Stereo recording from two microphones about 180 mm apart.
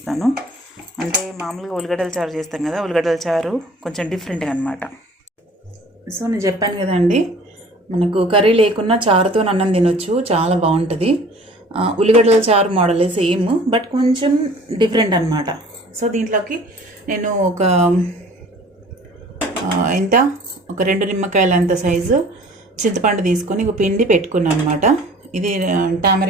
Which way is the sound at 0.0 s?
Centre (ahead or behind).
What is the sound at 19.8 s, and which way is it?
Speech, 45° right (ahead or behind).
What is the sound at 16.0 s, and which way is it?
Speech, 45° right (ahead or behind).